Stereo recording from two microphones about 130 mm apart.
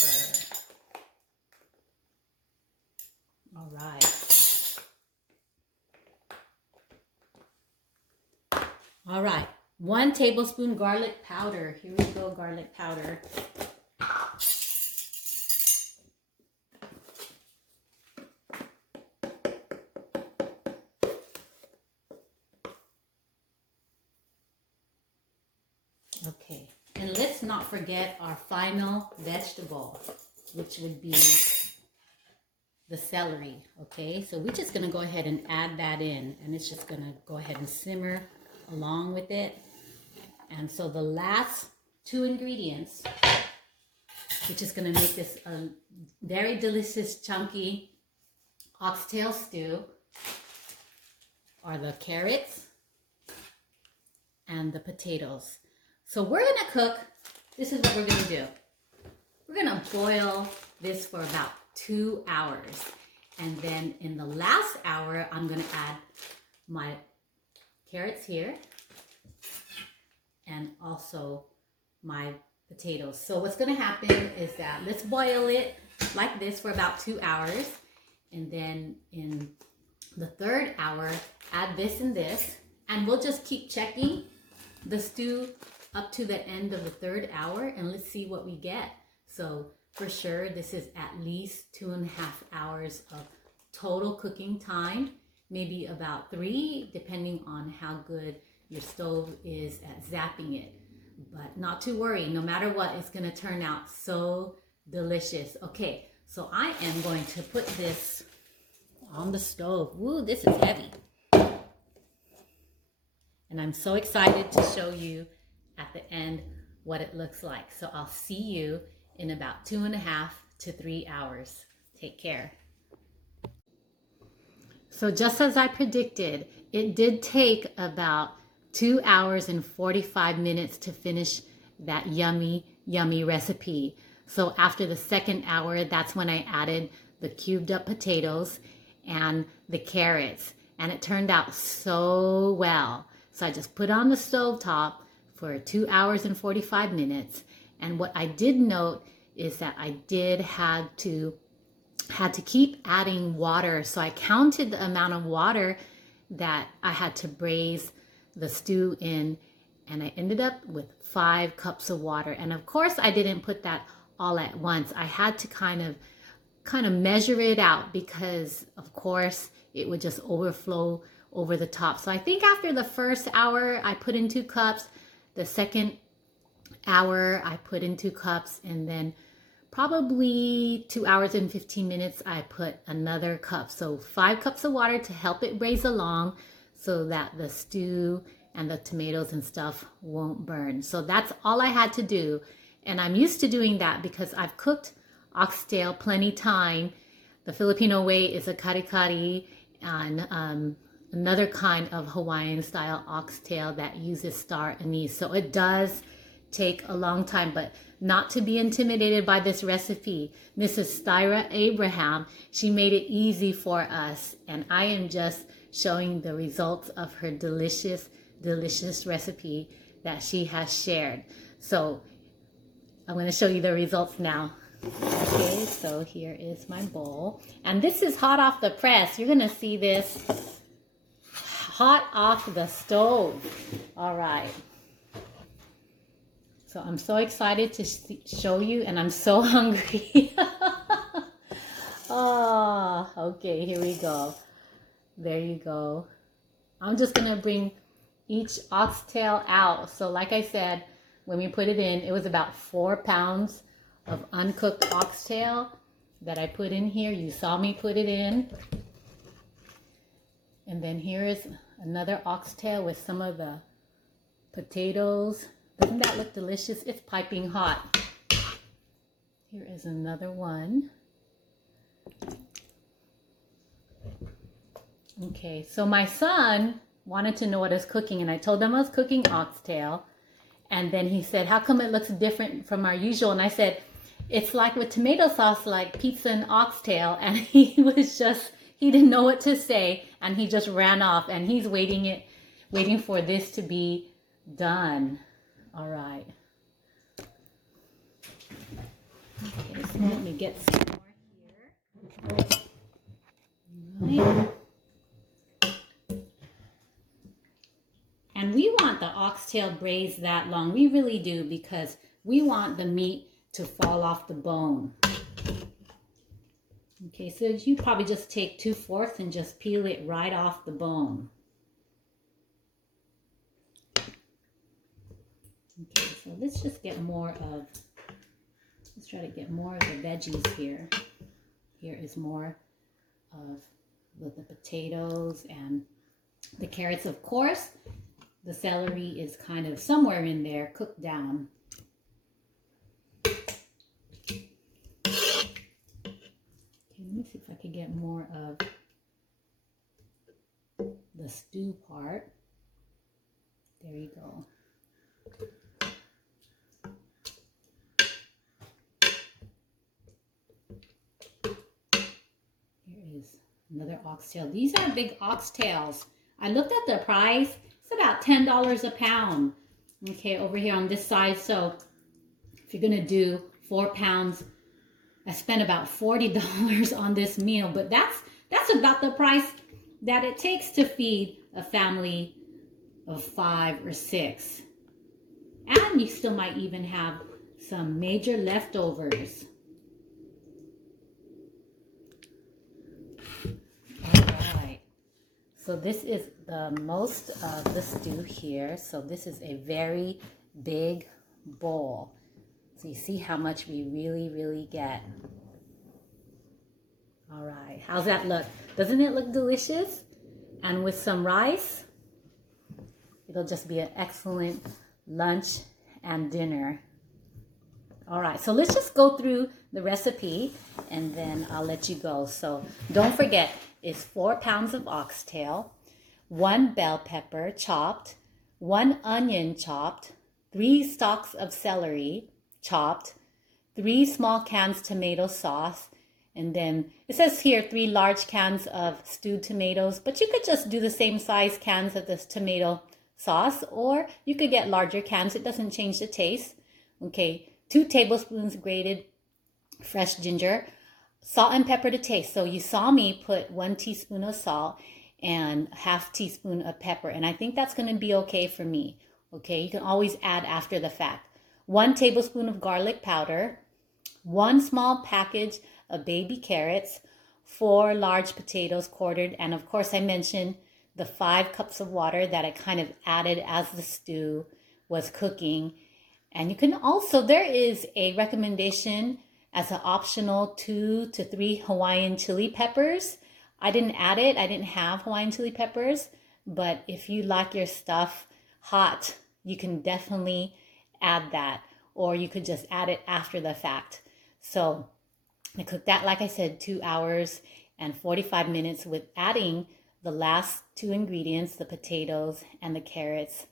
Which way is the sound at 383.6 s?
55° right (ahead or behind).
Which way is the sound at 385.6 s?
55° right (ahead or behind).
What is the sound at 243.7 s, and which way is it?
Speech, 35° right (ahead or behind).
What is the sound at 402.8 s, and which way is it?
A woman's voice, 20° right (ahead or behind).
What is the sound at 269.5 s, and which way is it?
A woman's voice, 30° right (ahead or behind).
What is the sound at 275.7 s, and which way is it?
A woman's voice, 30° right (ahead or behind).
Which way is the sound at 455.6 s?
20° right (ahead or behind).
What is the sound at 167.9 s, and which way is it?
Speech, 20° right (ahead or behind).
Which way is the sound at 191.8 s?
20° right (ahead or behind).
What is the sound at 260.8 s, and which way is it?
Speech, 35° left (ahead or behind).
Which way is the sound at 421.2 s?
15° right (ahead or behind).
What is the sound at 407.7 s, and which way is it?
Speech, 25° right (ahead or behind).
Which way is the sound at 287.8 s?
30° right (ahead or behind).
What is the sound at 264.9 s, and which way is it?
A woman's voice, 35° right (ahead or behind).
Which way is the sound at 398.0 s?
20° right (ahead or behind).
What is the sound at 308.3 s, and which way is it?
Speech, 45° right (ahead or behind).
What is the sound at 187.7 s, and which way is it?
Speech, 25° right (ahead or behind).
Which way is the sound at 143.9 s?
20° right (ahead or behind).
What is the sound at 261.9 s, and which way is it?
Speech, 30° right (ahead or behind).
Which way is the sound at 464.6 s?
20° right (ahead or behind).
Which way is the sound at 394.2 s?
15° left (ahead or behind).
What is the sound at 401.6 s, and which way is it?
Speech, 20° left (ahead or behind).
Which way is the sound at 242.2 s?
30° right (ahead or behind).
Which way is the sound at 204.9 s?
20° right (ahead or behind).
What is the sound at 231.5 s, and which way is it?
Speech, 25° right (ahead or behind).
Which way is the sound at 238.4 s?
20° right (ahead or behind).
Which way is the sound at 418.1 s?
25° right (ahead or behind).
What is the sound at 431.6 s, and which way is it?
A woman's voice, 20° right (ahead or behind).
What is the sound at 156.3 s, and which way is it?
A woman's voice, 20° right (ahead or behind).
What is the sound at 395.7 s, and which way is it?
A woman's voice, 30° right (ahead or behind).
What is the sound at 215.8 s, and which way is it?
A woman's voice, 20° right (ahead or behind).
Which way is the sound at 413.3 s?
25° right (ahead or behind).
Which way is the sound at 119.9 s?
25° right (ahead or behind).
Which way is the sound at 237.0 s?
45° left (ahead or behind).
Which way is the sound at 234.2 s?
20° right (ahead or behind).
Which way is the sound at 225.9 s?
20° right (ahead or behind).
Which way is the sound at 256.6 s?
40° left (ahead or behind).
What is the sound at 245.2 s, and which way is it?
Speech, 30° right (ahead or behind).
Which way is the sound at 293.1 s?
30° right (ahead or behind).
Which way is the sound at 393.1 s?
15° left (ahead or behind).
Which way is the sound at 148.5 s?
20° right (ahead or behind).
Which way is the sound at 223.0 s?
25° right (ahead or behind).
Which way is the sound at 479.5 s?
20° right (ahead or behind).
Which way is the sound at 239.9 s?
20° right (ahead or behind).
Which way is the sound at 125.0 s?
25° right (ahead or behind).